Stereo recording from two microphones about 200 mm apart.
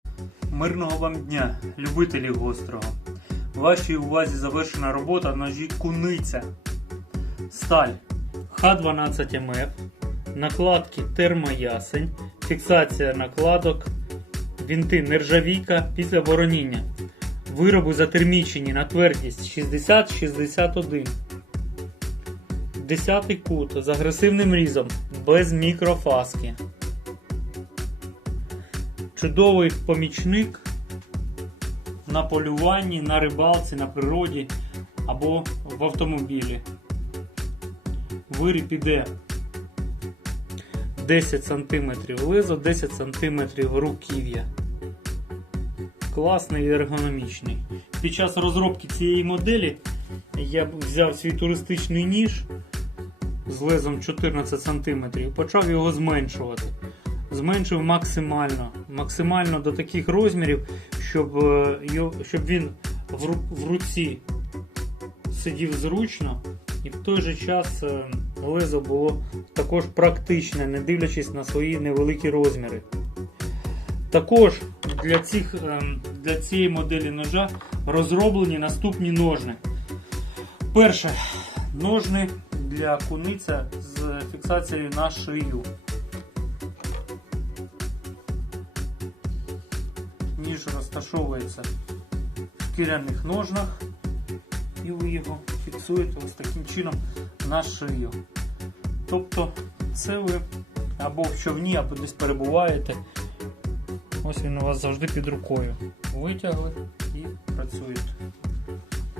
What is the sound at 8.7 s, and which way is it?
Speech, 50° right (ahead or behind).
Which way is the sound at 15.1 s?
60° right (ahead or behind).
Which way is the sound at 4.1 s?
15° right (ahead or behind).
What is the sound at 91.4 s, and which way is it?
Music, centre (ahead or behind).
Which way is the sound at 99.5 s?
Centre (ahead or behind).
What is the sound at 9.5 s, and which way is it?
Music, centre (ahead or behind).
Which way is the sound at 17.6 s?
65° right (ahead or behind).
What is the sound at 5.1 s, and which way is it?
Speech, 15° right (ahead or behind).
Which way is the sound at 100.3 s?
Centre (ahead or behind).